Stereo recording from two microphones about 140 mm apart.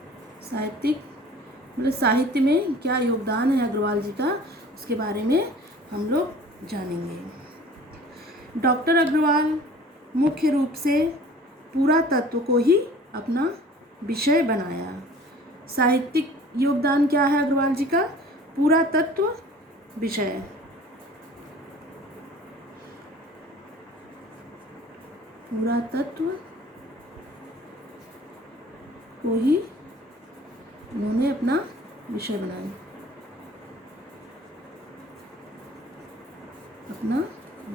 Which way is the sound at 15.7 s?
90° right.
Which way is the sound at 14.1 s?
90° right.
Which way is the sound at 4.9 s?
90° right.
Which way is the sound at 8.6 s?
90° right.